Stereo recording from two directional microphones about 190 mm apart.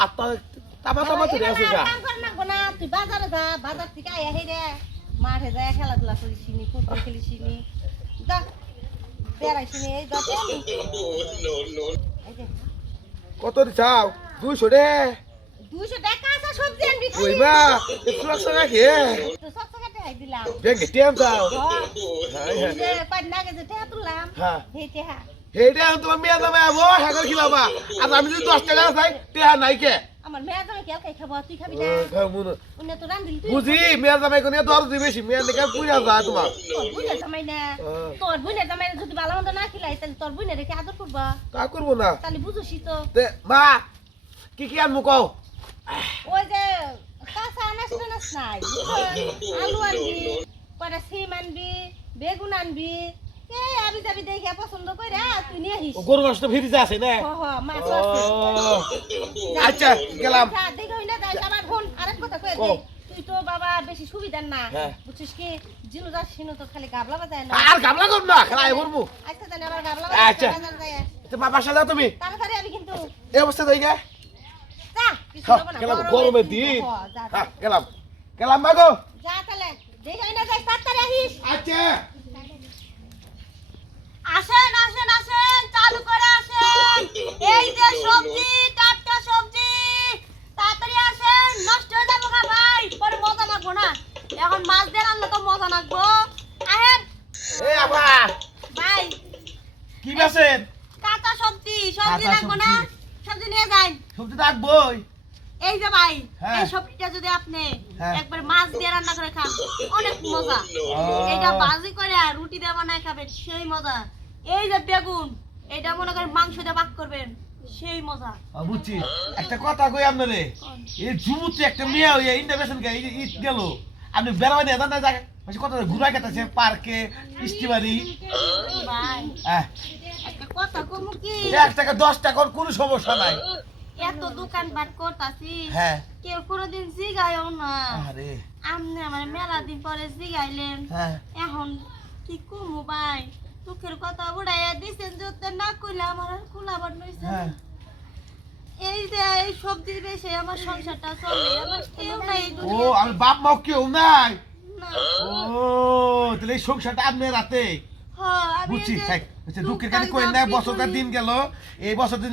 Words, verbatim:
আত্মা তাপা তাপা তুই আসিস যা কাম কর না গোনা তুই বাজারে যা বাজার থেকে আয়া হে রে মাঠে যায় খেলাধুলা করিসনি ফুটবল খেলিসনি যা বেড়াইসনি এই দতে নো নো কত চাও দুইশো রে দুইশো টাকা আছে সবজি আনবি কই মা একটু টাকা কে তো সব টাকা টাই দিলাম দেখ টিএম চাও হ্যাঁ হ্যাঁ পাঁচ নাগে যে টাকা তুললাম হ্যাঁ হেতে হ্যাঁ হেতে তোমার মেয়ে যাবে ও হাগার খিলাবা আর আমি যদি দশ টাকা চাই টাকা নাই কে আমার মেয়ে যাবে কি কাই খাবো তুই খাবি না খাবো না উনি তো রান দিলি তুই বুঝি মেয়ে যাবে কোনে দর দিবে বেশি মেয়ে দেখে পুরা যা তোমার তোর বুইনা জামাই না তোর বুইনা জামাই যদি ভালো মন্দ না খিলাই তাহলে তোর বুইনা রেখে আদর করবা তা করব না তাহলে বুঝছিস তো মা কি কি আনমু কও ওই যে কাঁচা আনাস টানাস নাই আলু আনবি কয়টা সিম আনবি বেগুন আনবি এই আবি যাবি দেখে পছন্দ কইরা তুই নিয়ে আহিস গরু মাছ তো ফ্রিজে আছে না হ হ মাছ আছে আচ্ছা গেলাম আচ্ছা দেখই না যাই আমার ফোন আরেক কথা কই দে তুই তো বাবা বেশি সুবিধার না বুঝছিস কি জিনু যা সিনু তো খালি গাবলা বাজায় না আর গাবলা করব না খেলাই করব আচ্ছা তাহলে আবার গাবলা বাজায় আচ্ছা তো বাবা সাথে তুমি তাড়াতাড়ি আবি কিন্তু এই অবস্থা দেই গে যা কিছু না গেলাম গরমে দিন হ্যাঁ গেলাম গেলাম মাগো যা তাহলে দেখই না যাই তাড়াতাড়ি আহিস আচ্ছা আসেন আসেন আসেন চালু করে আসেন এই যে সবজি টাটকা সবজি তাড়াতাড়ি আসেন নষ্ট হয়ে যাবে না ভাই পরে মজা লাগবো না এখন মাছ দিয়ে রান্না তো মজা লাগবো আহেন এই আপা ভাই কি বেচেন কাঁচা সবজি সবজি লাগবো না সবজি নিয়ে যান সবজি রাখবই এই যে ভাই এই সবজিটা যদি আপনি একবার মাছ দিয়ে রান্না করে খান অনেক মজা এটা ভাজি করে রুটি দিয়ে বানায় খাবেন সেই মজা এই যে বেগুন এটা মনে করেন মাংস দিয়ে ভাগ করবেন সেই মজা বুঝছি একটা কথা কই আপনারে এই জুমুতে একটা মেয়ে হইয়া ইন্টারভেশন কে ঈদ গেল আপনি বেড়াবেন না জানা জায়গা বেশি কত ঘুরাই কাটাছে পার্কে ইস্টিবাড়ি ভাই হ্যাঁ একটা কথা কম কি এক টাকা দশ টাকার কোনো সমস্যা নাই এত দোকান বাট করতাছি হ্যাঁ কেউ কোনদিন জিগায়ও না আরে আমনে আমার মেলা দিন পরে জিগাইলেন হ্যাঁ এখন কি কমু ভাই তোকের কথা উড়াইয়া দিছেন যত না কইলা আমার কুলাবার নইছে এই যে এই সবজি বেশি আমার সংসারটা চলে আমার কেউ নাই দুনিয়া ও আমার বাপ মা কেউ নাই না ও তাহলে এই সংসারটা আপনি রাতে হ্যাঁ আমি বুঝছি থাক আচ্ছা দুঃখের কাছে কই না বছরটা দিন গেল এই বছর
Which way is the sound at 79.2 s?
25° right (ahead or behind).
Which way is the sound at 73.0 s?
15° left (ahead or behind).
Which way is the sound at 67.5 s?
5° left (ahead or behind).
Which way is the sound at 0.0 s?
Centre (ahead or behind).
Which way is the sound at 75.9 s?
Centre (ahead or behind).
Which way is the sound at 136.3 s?
5° left (ahead or behind).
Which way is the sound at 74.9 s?
Centre (ahead or behind).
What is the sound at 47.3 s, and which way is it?
Speech, centre (ahead or behind).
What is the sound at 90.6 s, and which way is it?
Speech, 5° right (ahead or behind).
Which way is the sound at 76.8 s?
10° right (ahead or behind).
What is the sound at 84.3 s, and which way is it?
Child singing, centre (ahead or behind).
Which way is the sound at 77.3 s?
10° left (ahead or behind).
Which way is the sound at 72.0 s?
Centre (ahead or behind).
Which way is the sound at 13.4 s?
10° left (ahead or behind).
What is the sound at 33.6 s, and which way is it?
A man's voice, 10° left (ahead or behind).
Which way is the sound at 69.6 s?
5° right (ahead or behind).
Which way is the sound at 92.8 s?
Centre (ahead or behind).